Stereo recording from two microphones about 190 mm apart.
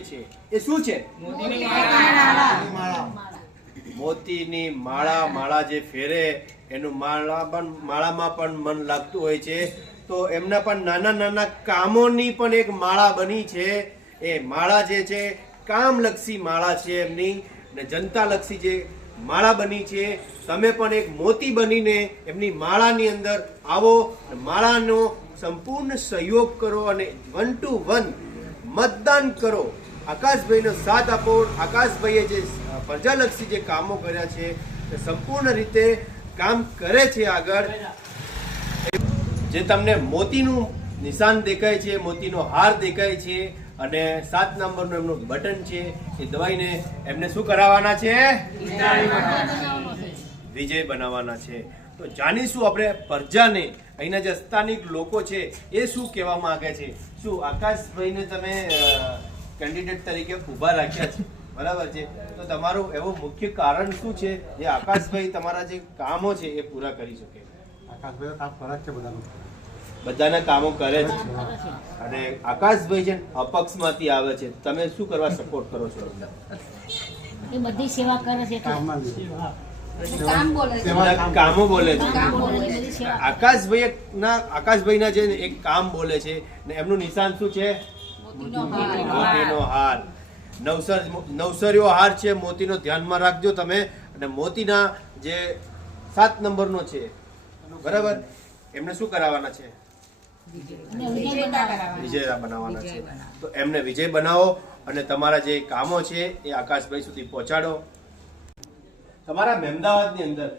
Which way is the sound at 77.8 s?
35° left (ahead or behind).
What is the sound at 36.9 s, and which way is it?
A man's voice, 5° right (ahead or behind).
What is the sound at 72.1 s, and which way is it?
A man's voice, 5° right (ahead or behind).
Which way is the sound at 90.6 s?
Centre (ahead or behind).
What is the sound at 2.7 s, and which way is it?
A man's voice, centre (ahead or behind).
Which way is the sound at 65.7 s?
5° right (ahead or behind).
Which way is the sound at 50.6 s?
10° right (ahead or behind).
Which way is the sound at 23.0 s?
5° left (ahead or behind).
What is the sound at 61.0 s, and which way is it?
A man's voice, centre (ahead or behind).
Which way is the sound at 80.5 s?
25° left (ahead or behind).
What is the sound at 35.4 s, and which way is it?
A man's voice, 10° right (ahead or behind).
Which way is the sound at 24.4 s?
5° right (ahead or behind).